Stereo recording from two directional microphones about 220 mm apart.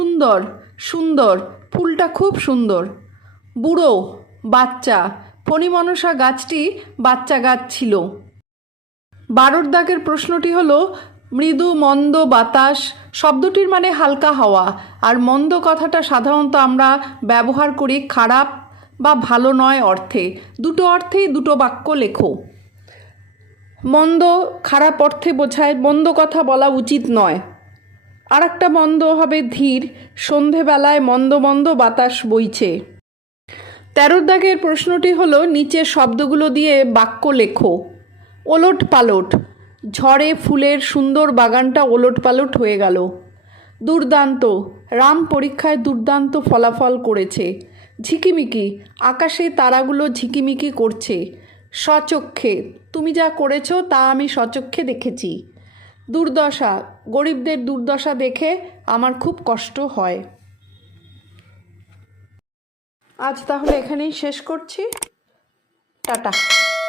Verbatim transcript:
সুন্দর সুন্দর, ফুলটা খুব সুন্দর। বুড়ো, বাচ্চা, ফণিমনসা গাছটি বাচ্চা গাছ ছিল। বারোর দাগের প্রশ্নটি হলো মৃদু মন্দ বাতাস শব্দটির মানে হালকা হাওয়া, আর মন্দ কথাটা সাধারণত আমরা ব্যবহার করি খারাপ বা ভালো নয় অর্থে। দুটো অর্থেই দুটো বাক্য লেখো। মন্দ খারাপ অর্থে বোঝায় মন্দ কথা বলা উচিত নয়। আর একটা মন্দ হবে ধীর, সন্ধেবেলায় মন্দ মন্দ বাতাস বইছে। তেরোর দাগের প্রশ্নটি হলো নিচের শব্দগুলো দিয়ে বাক্য লেখো। ওলট পালট, ঝড়ে ফুলের সুন্দর বাগানটা ওলট পালট হয়ে গেল। দুর্দান্ত, রাম পরীক্ষায় দুর্দান্ত ফলাফল করেছে। ঝিকিমিকি, আকাশে তারাগুলো ঝিকিমিকি করছে। স্বচক্ষে, তুমি যা করেছো তা আমি স্বচক্ষে দেখেছি। দুর্দশা, গরিবদের দুর্দশা দেখে আমার খুব কষ্ট হয়। আজ তাহলে এখানেই শেষ করছি। টাটা।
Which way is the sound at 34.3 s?
50° right (ahead or behind).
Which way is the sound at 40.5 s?
30° right (ahead or behind).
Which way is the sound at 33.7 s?
30° right (ahead or behind).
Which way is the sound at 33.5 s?
45° right (ahead or behind).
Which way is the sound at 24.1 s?
25° right (ahead or behind).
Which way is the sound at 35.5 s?
25° right (ahead or behind).